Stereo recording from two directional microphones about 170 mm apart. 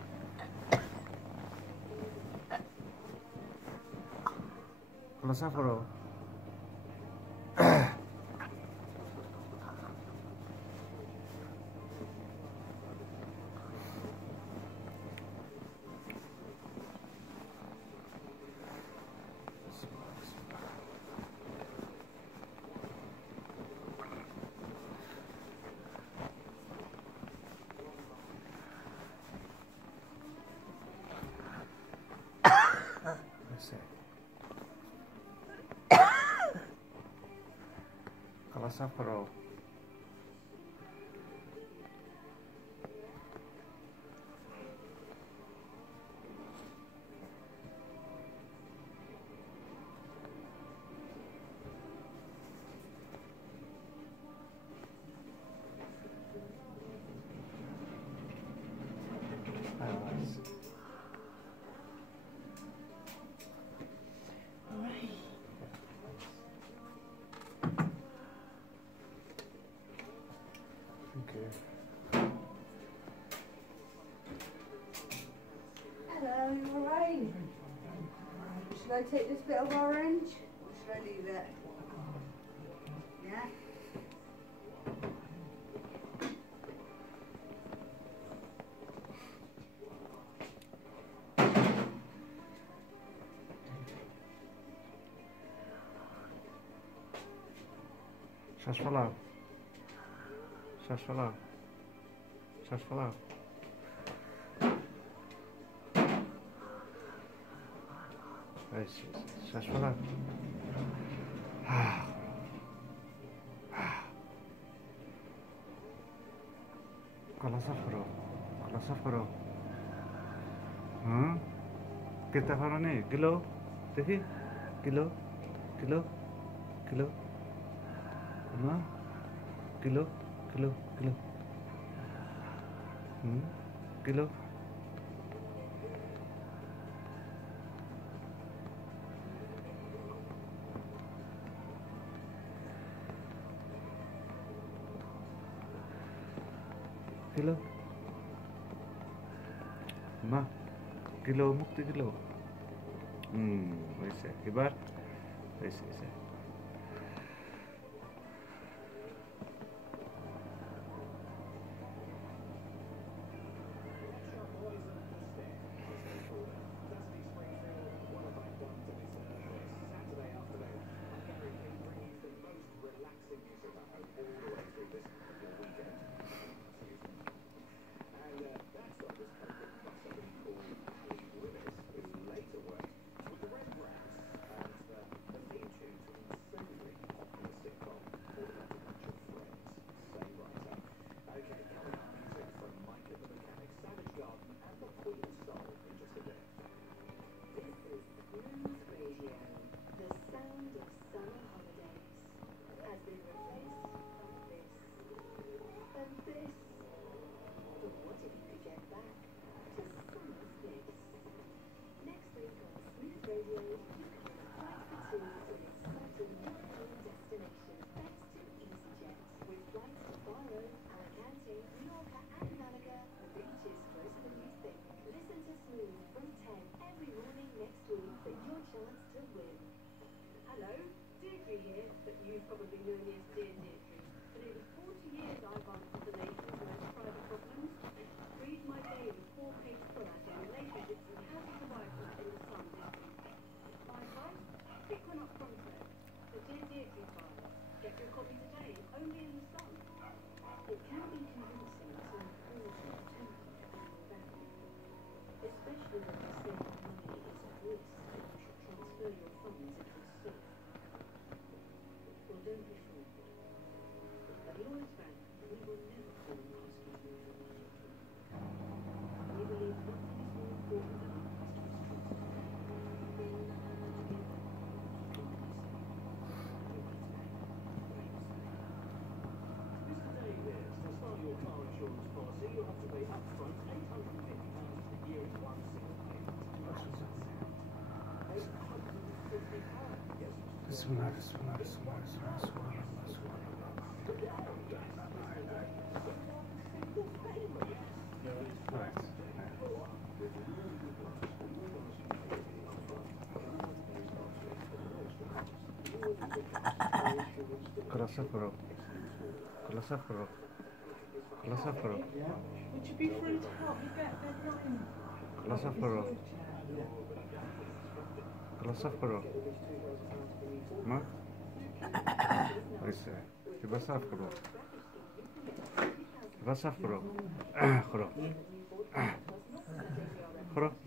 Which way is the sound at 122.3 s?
5° right (ahead or behind).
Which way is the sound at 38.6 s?
20° left (ahead or behind).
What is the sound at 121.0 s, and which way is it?
Speech, 5° right (ahead or behind).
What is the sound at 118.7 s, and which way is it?
Speech, 10° right (ahead or behind).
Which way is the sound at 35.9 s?
Centre (ahead or behind).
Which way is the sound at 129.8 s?
10° right (ahead or behind).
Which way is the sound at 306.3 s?
5° left (ahead or behind).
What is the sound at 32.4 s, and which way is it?
Cough, centre (ahead or behind).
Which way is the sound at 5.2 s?
20° left (ahead or behind).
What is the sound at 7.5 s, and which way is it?
Throat clearing, 15° left (ahead or behind).